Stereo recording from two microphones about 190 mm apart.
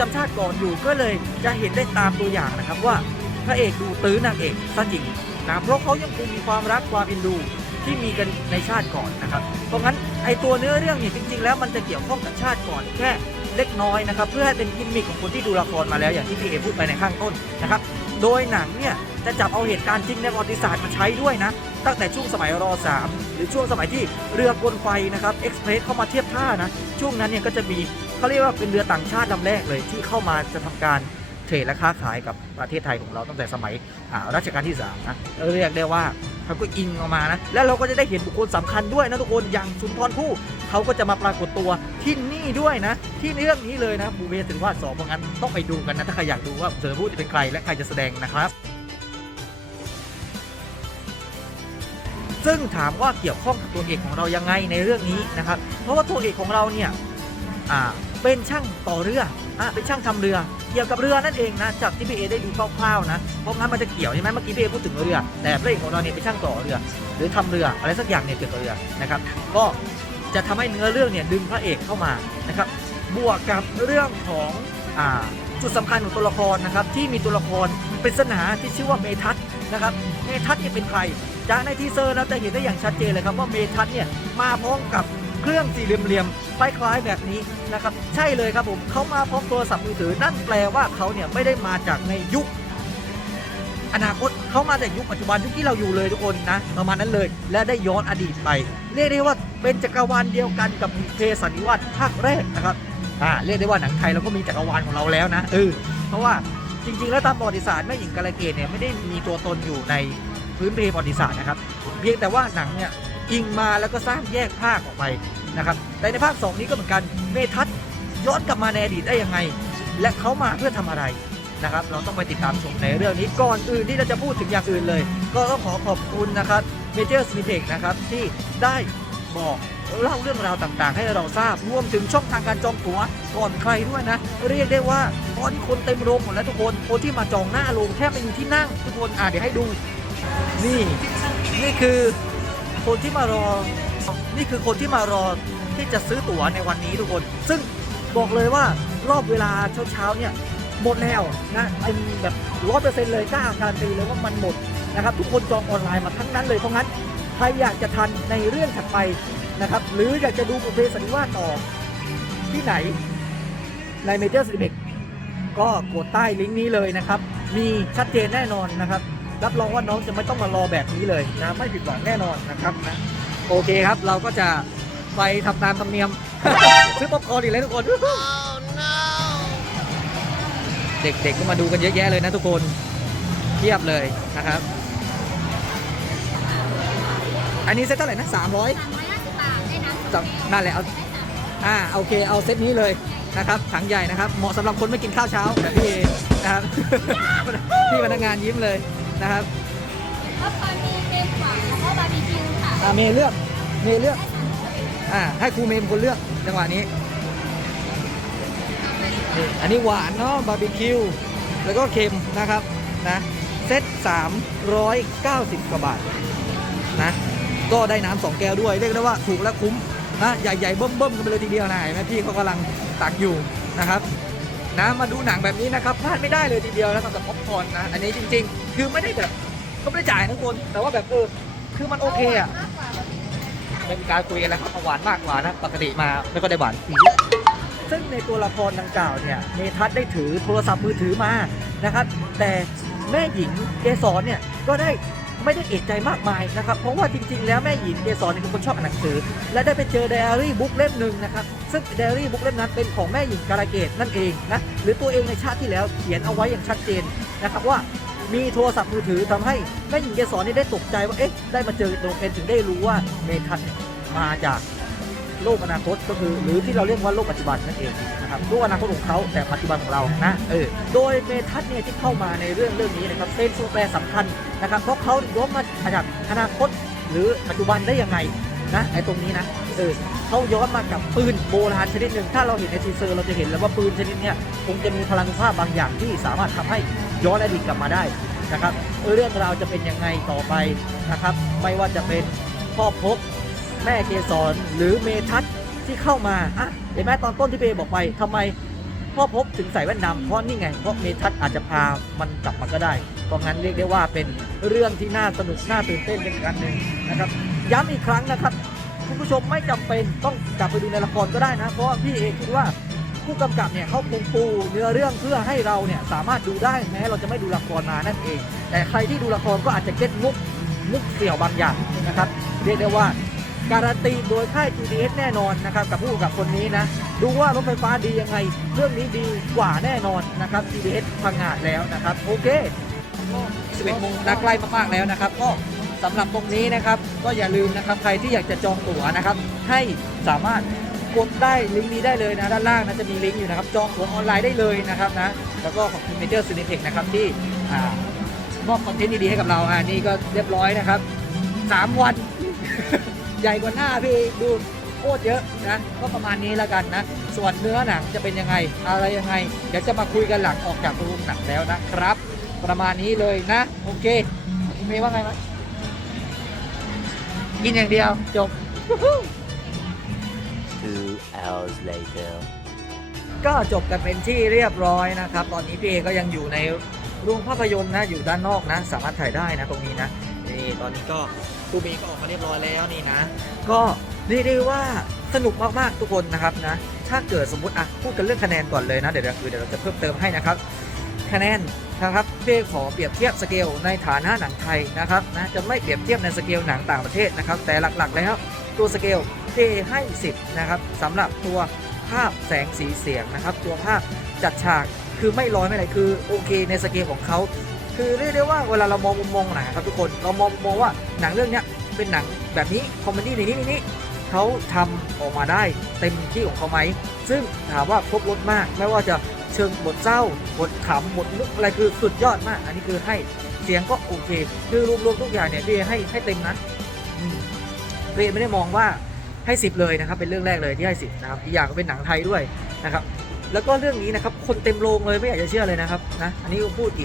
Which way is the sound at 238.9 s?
10° right (ahead or behind).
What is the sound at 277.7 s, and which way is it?
Speech, 5° right (ahead or behind).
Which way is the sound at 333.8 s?
Centre (ahead or behind).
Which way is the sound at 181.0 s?
5° right (ahead or behind).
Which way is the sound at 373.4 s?
10° right (ahead or behind).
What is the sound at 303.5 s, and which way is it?
Speech, 5° right (ahead or behind).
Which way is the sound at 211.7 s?
Centre (ahead or behind).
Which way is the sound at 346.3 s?
Centre (ahead or behind).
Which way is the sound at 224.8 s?
Centre (ahead or behind).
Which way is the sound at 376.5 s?
Centre (ahead or behind).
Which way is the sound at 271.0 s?
5° right (ahead or behind).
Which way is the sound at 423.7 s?
15° right (ahead or behind).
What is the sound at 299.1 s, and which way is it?
Speech, 5° right (ahead or behind).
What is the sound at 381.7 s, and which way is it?
Speech, 45° right (ahead or behind).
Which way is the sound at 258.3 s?
Centre (ahead or behind).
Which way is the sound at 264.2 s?
5° right (ahead or behind).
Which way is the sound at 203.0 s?
35° right (ahead or behind).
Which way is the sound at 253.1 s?
Centre (ahead or behind).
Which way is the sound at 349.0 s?
Centre (ahead or behind).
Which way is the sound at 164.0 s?
10° right (ahead or behind).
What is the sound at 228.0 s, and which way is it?
Speech, 5° left (ahead or behind).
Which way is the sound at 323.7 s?
Centre (ahead or behind).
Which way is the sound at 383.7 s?
5° right (ahead or behind).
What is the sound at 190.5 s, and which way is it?
Speech, 5° left (ahead or behind).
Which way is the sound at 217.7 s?
Centre (ahead or behind).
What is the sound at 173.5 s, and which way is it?
Speech, 10° right (ahead or behind).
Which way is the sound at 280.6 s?
5° right (ahead or behind).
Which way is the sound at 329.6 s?
5° right (ahead or behind).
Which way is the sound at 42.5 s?
5° right (ahead or behind).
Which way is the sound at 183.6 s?
5° right (ahead or behind).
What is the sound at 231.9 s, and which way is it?
Speech, 10° left (ahead or behind).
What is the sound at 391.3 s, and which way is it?
Speech, 10° right (ahead or behind).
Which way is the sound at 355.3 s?
5° left (ahead or behind).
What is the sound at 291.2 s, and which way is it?
Speech, 5° right (ahead or behind).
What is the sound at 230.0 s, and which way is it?
Speech, 5° left (ahead or behind).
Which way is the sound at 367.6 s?
Centre (ahead or behind).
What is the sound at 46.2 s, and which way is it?
Speech, 10° right (ahead or behind).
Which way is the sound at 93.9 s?
Centre (ahead or behind).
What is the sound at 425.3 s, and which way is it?
Speech, 10° right (ahead or behind).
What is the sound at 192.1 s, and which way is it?
Speech, 25° left (ahead or behind).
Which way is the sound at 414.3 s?
10° right (ahead or behind).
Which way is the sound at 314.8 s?
Centre (ahead or behind).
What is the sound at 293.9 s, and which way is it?
Speech, 5° right (ahead or behind).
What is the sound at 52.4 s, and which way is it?
Speech, 5° right (ahead or behind).